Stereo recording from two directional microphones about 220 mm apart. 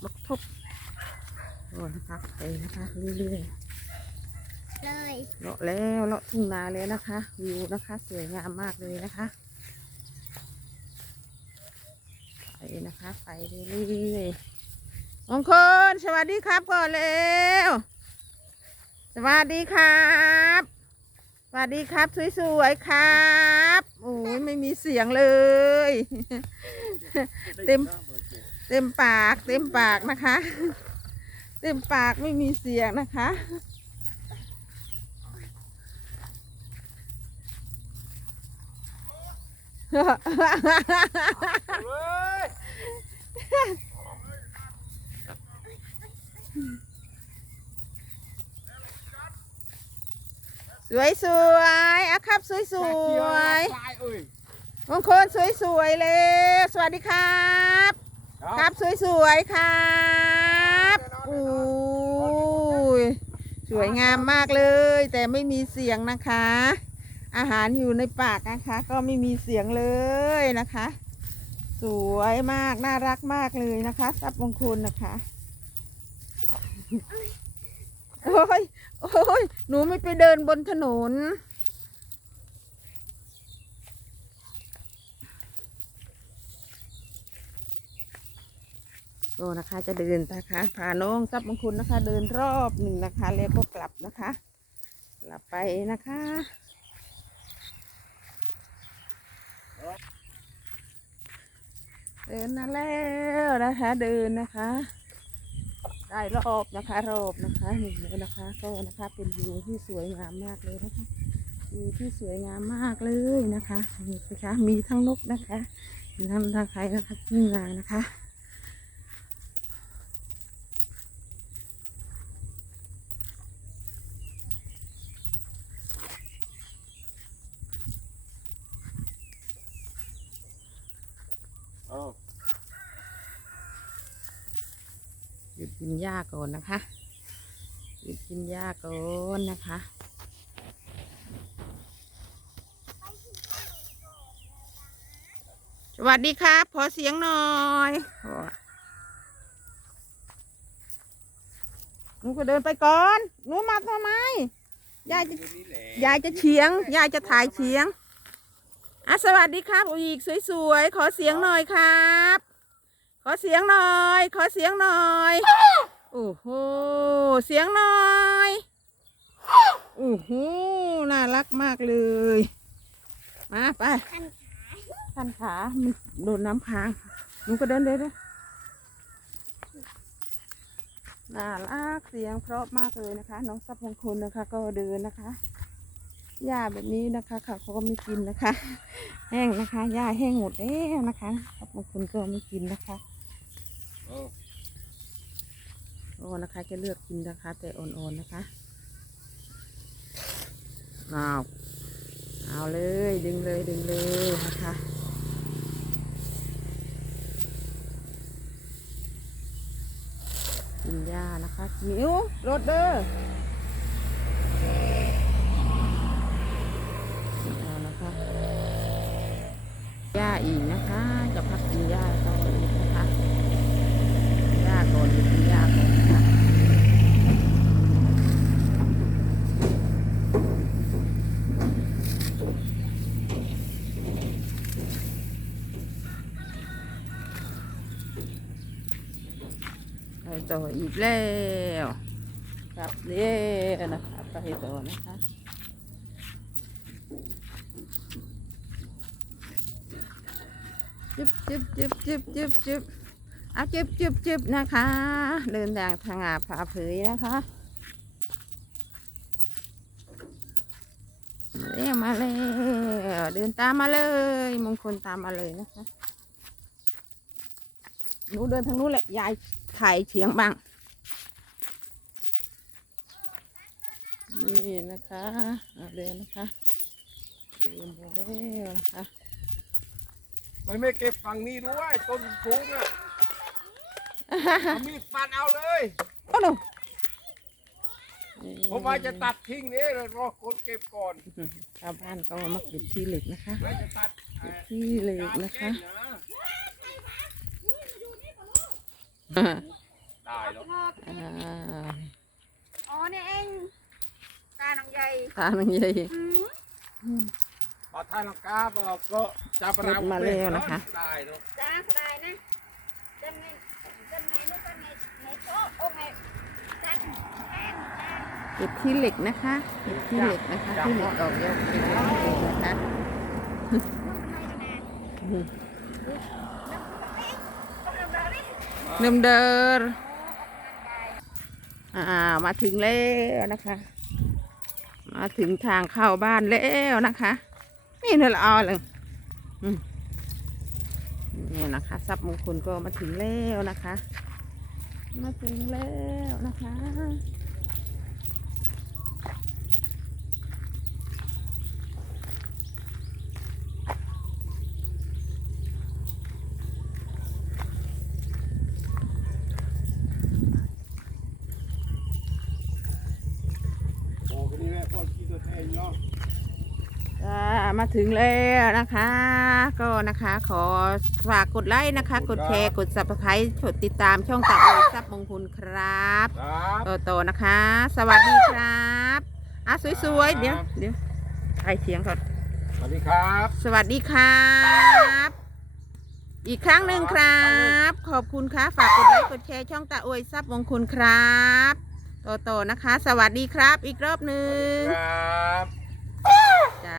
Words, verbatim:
บักทบโอ้นะคะไปนะคะเรื่อยๆเลยเลาะแล้วเลาะทุ่งนาแล้วนะคะวิวนะคะสวยงามมากเลยนะคะไปนะคะไปเรื่อยๆมงคลสวัสดีครับก่อนเร็วสวัสดีครับสวัสดีครับสวยๆครับโอ้ยไม่มีเสียงเลยเต็มเต็มปากเต็มปากนะคะเต็มปากไม่มีเสียงนะคะสวยสวยอะครับสวยสวยมงคลสวยสวยเลยสวัสดีครับครับสวยสวยครับอู้ยสวยงามมากเลยแต่ไม่มีเสียงนะคะอาหารอยู่ในปากนะคะก็ไม่มีเสียงเลยนะคะสวยมากน่ารักมากเลยนะคะทรัพย์มงคลนะคะโอ้ยโอ้ยหนูไม่ไปเดินบนถนนโอ้นะคะจะเดินนะคะพาน้องทรัพย์มงคลนะคะเดินรอบหนึ่งนะคะแล้วก็กลับนะคะกลับไปนะคะเดินนะแล้วนะคะเดินนะคะได้รอบนะคะรอบนะคะหนึ่งเลยนะคะก็นะคะเป็นวิวที่สวยงามมากเลยนะคะวิวที่สวยงามมากเลยนะคะนี่นะคะมีทั้งนกนะคะมีทั้งทางใครนะคะทุ่งนานะคะหยุดกินหญ้าก่อนนะคะหยุดกินหญ้าก่อนนะคะสวัสดีครับขอเสียงหน่อยหนูก็เดินไปก่อนหนูมาทำไมยายจะยายจะเฉียงยายจะถ่ายเฉียงอ่ะสวัสดีครับอีกสวยๆขอเสียงหน่อยครับขอเสียงหน่อยขอเสียงหน่อยโอ้โหเสียงหน่อยโอ้โหน่ารักมากเลยมาไปท่านขามันโดนน้ำค้างหนูก็เดินเดินเลยน่ารักเสียงเพราะมากเลยนะคะน้องทรัพย์มงคลนะคะก็เดินนะคะหญ้าแบบนี้นะคะเขาเขาก็ไม่กินนะคะแห้งนะคะหญ้าแห้งหมดแล้วนะคะทรัพย์มงคลก็ไม่กินนะคะโอ้นะคะจะเลือกกินนะคะแต่อ่อนๆนะคะ เอาเอาเลยดึงเลยดึงเลยนะคะกินหญ้านะคะมิวรถเด้อเอานะคะหญ้าอีกนะคะจะพักกินหญ้าต่ออีกนะคะหญ้าก่อนกินหญ้าก่อนค่ะไปต่ออีกแล้วครับเด้นะคะไปต่อนะคะจิบจิบจิบจิบจิบจิบอ่ะจิบจิบจิบนะคะเดินทางทางอาผาเผยนะคะเอ้มาเลยเดินตามมาเลยมงคลตามมาเลยนะคะหนูเดินทางนู้นแหละยายถ่ายเฉียงบ้างนี่นะคะเดินนะคะเดินไปแล้วนะคะมันไม่เก็บฝั่งนี้ด้วยต้นสูงอ่ะเอามีดฟันเอาเลยโอ้โหผมว่าจะตัดทิ้งนี่รอคนเก็บก่อนชาวบ้านก็มาเก็บที่เหล็กนะคะเก็บที่เหล็กนะคะได้แล้วอ๋อเนี่ยเองตาหนังใหญ่ตาหนังใหญ่พอท่านกาบอกก็จะปราบมาแล้วนะคะได้แล้วจ้าได้นะจะไงจะไงนู่นก็ไงไงโต๊ะโอ้ไงจันแทนเก็บที่เหล็กนะคะเก็บที่เหล็กนะคะที่เหล็กออกเยอะเก็บเองนะคะเดิมเดินอ่ามาถึงแล้วนะคะมาถึงทางเข้าบ้านแล้วนะคะนี่เนี่ยเราเอาเลยนี่นะคะทรัพย์มงคลก็มาถึงแล้วนะคะมาถึงแล้วนะคะมาถึงแล้วนะคะก็นะคะขอฝากกดไลค์นะคะกดแชร์กดซับสไครต์กดติดตามช่องตาโอยทรัพย์มงคลครับต่อๆนะคะสวัสดีครับอ่ะสวยๆเดี๋ยวเดี๋ยวไอเสียงก่อนสวัสดีครับสวัสดีครับอีกครั้งหนึ่งครับขอบคุณค่ะฝากกดไลค์กดแชร์ช่องตาโอยทรัพย์มงคลครับต่อๆนะคะสวัสดีครับอีกรอบหนึ่งครับ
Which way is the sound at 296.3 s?
50° right (ahead or behind).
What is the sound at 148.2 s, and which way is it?
Chicken, 5° left (ahead or behind).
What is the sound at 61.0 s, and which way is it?
Speech, 15° left (ahead or behind).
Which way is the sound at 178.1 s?
40° right (ahead or behind).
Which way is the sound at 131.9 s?
15° right (ahead or behind).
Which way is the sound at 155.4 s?
40° right (ahead or behind).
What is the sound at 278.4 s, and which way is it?
Speech, 10° right (ahead or behind).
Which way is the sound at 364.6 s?
20° right (ahead or behind).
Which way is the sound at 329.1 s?
10° left (ahead or behind).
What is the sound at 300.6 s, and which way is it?
Speech, 45° right (ahead or behind).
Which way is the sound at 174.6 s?
20° right (ahead or behind).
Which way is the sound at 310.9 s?
45° left (ahead or behind).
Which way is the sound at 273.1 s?
40° right (ahead or behind).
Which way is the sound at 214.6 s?
45° left (ahead or behind).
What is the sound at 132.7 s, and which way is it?
Chicken, 45° right (ahead or behind).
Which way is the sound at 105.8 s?
5° right (ahead or behind).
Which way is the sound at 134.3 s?
20° right (ahead or behind).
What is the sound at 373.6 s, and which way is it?
Speech, centre (ahead or behind).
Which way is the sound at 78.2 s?
10° left (ahead or behind).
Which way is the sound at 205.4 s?
25° left (ahead or behind).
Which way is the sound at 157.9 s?
10° right (ahead or behind).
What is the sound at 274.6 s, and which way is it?
Speech, centre (ahead or behind).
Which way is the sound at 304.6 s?
50° right (ahead or behind).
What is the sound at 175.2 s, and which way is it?
Speech, 10° right (ahead or behind).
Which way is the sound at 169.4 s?
Centre (ahead or behind).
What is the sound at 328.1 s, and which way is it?
Vehicle, 40° right (ahead or behind).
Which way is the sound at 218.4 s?
20° right (ahead or behind).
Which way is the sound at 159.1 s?
25° right (ahead or behind).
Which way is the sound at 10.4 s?
10° right (ahead or behind).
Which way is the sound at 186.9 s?
5° left (ahead or behind).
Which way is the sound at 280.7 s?
5° left (ahead or behind).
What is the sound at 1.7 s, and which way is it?
Speech, centre (ahead or behind).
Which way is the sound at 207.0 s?
40° left (ahead or behind).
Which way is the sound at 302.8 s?
45° right (ahead or behind).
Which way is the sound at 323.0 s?
15° right (ahead or behind).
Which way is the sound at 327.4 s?
20° right (ahead or behind).